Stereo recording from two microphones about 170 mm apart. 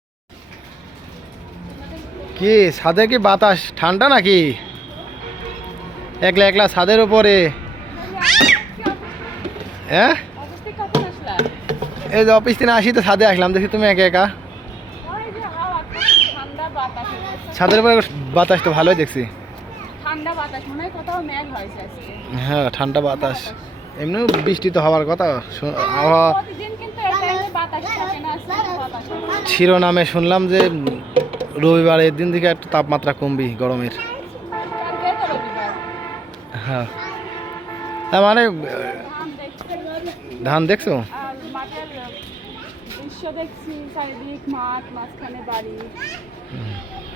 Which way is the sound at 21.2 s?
30° left (ahead or behind).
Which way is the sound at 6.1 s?
5° left (ahead or behind).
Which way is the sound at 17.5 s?
20° left (ahead or behind).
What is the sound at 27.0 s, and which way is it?
Children playing, 25° left (ahead or behind).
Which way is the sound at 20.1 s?
30° left (ahead or behind).